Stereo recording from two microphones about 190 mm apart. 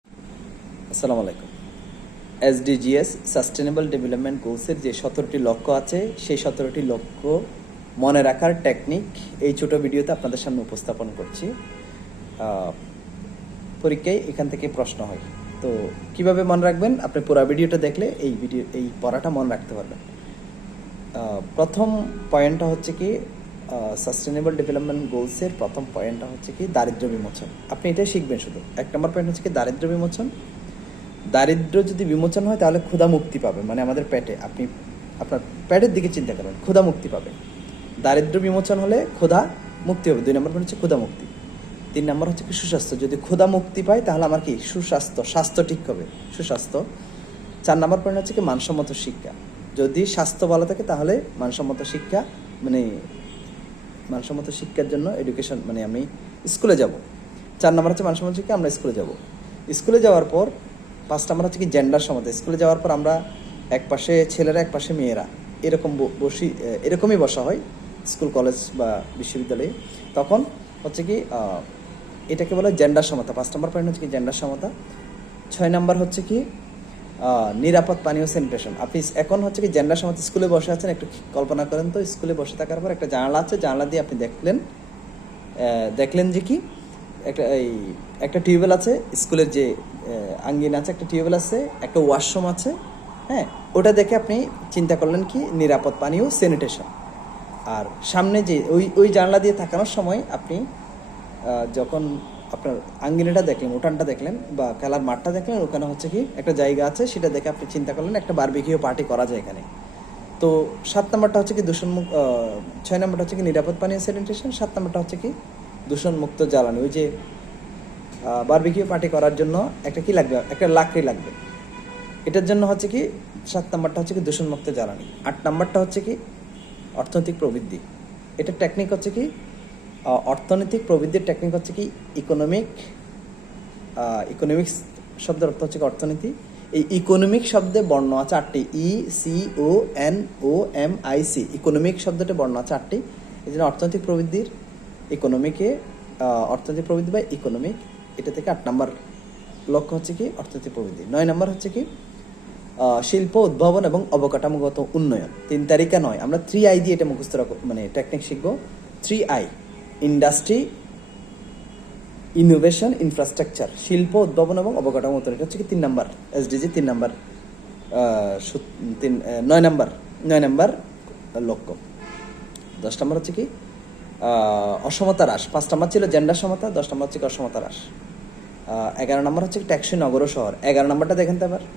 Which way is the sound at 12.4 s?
10° left (ahead or behind).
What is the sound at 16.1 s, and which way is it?
Speech, 5° left (ahead or behind).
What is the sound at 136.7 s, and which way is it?
Speech, 5° left (ahead or behind).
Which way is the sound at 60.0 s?
5° left (ahead or behind).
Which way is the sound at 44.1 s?
20° left (ahead or behind).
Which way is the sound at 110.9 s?
5° left (ahead or behind).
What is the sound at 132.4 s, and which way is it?
Speech, 5° left (ahead or behind).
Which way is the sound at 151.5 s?
25° left (ahead or behind).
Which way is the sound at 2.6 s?
5° left (ahead or behind).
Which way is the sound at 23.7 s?
5° left (ahead or behind).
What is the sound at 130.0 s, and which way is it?
Speech, centre (ahead or behind).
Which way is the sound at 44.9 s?
5° left (ahead or behind).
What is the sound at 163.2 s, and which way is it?
A woman's voice, 25° left (ahead or behind).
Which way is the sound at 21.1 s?
5° left (ahead or behind).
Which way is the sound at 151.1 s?
5° left (ahead or behind).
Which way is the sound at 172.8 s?
5° left (ahead or behind).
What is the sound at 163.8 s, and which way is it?
A man's voice, 10° left (ahead or behind).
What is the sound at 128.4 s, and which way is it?
Speech, 5° left (ahead or behind).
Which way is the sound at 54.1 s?
5° left (ahead or behind).